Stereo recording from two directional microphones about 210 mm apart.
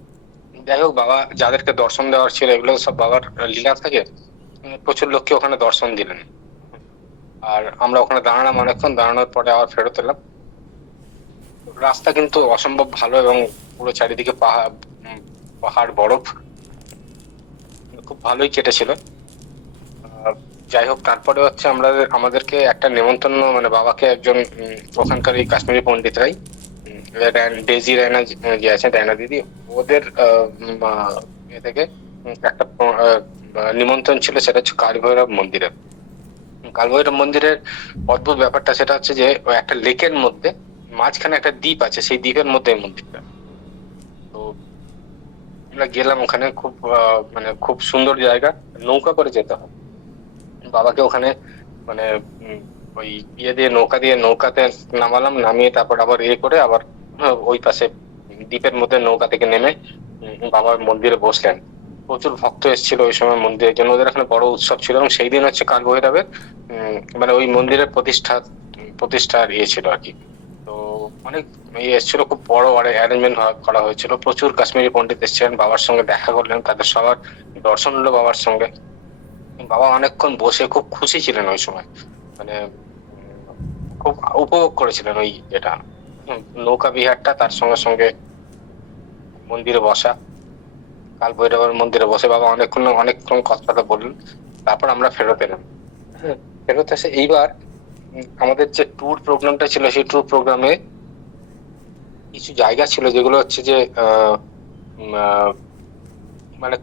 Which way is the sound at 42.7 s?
55° left (ahead or behind).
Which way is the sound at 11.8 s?
55° left (ahead or behind).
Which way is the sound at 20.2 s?
55° left (ahead or behind).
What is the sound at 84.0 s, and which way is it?
Speech, 55° left (ahead or behind).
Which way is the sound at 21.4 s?
60° left (ahead or behind).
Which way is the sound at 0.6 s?
60° left (ahead or behind).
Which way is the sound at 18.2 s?
55° left (ahead or behind).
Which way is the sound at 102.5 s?
60° left (ahead or behind).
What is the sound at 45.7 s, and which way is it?
A man's voice, 55° left (ahead or behind).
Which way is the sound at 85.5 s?
55° left (ahead or behind).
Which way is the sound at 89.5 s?
55° left (ahead or behind).